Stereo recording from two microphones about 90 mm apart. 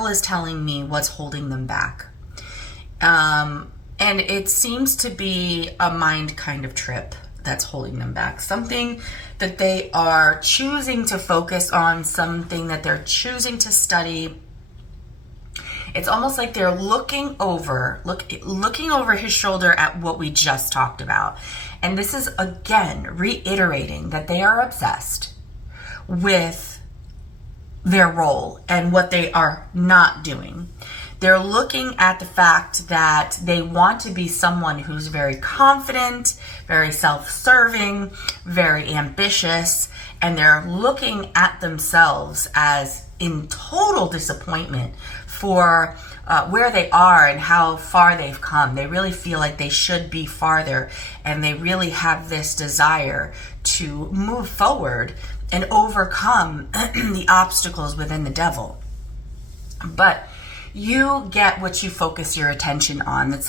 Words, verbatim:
is telling me what's holding them back. Um, and it seems to be a mind kind of trip that's holding them back. Something that they are choosing to focus on, something that they're choosing to study. It's almost like they're looking over, look, looking over his shoulder at what we just talked about. And this is, again, reiterating that they are obsessed with their role and what they are not doing. They're looking at the fact that they want to be someone who's very confident, very self-serving, very ambitious, and they're looking at themselves as in total disappointment for uh, where they are and how far they've come. They really feel like they should be farther, and they really have this desire to move forward and overcome the obstacles within the devil. But you get what you focus your attention on. That's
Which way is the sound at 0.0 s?
35° left (ahead or behind).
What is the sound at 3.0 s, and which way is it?
Speech, 35° left (ahead or behind).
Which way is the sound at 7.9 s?
25° left (ahead or behind).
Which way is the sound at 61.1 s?
40° left (ahead or behind).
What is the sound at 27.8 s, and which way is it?
Speech, 30° left (ahead or behind).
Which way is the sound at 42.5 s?
30° left (ahead or behind).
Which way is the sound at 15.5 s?
35° left (ahead or behind).